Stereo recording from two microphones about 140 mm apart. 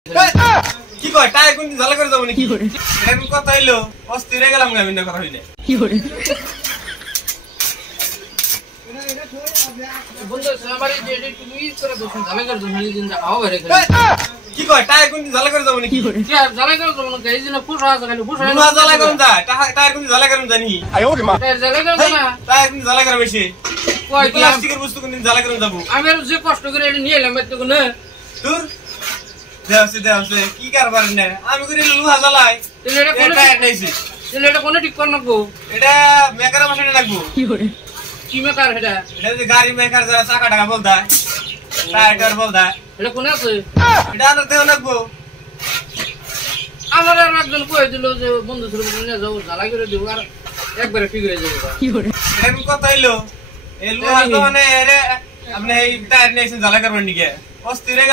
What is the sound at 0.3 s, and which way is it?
Music, centre (ahead or behind).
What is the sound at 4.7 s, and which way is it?
A man's voice, 20° left (ahead or behind).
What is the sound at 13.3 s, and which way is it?
A man's voice, centre (ahead or behind).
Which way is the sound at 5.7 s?
Centre (ahead or behind).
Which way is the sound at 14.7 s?
10° left (ahead or behind).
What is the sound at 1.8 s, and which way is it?
A man's voice, 10° left (ahead or behind).